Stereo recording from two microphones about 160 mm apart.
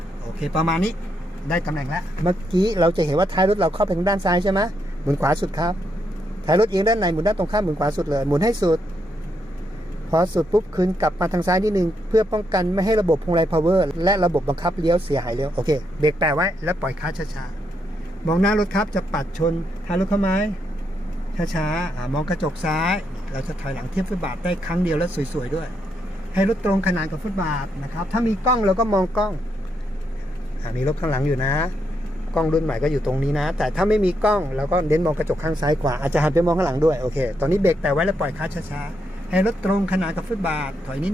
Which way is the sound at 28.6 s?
25° right (ahead or behind).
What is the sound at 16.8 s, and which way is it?
A man's voice, 5° right (ahead or behind).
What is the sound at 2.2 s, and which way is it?
Speech, 30° right (ahead or behind).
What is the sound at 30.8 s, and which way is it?
Speech, 10° left (ahead or behind).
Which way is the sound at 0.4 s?
5° left (ahead or behind).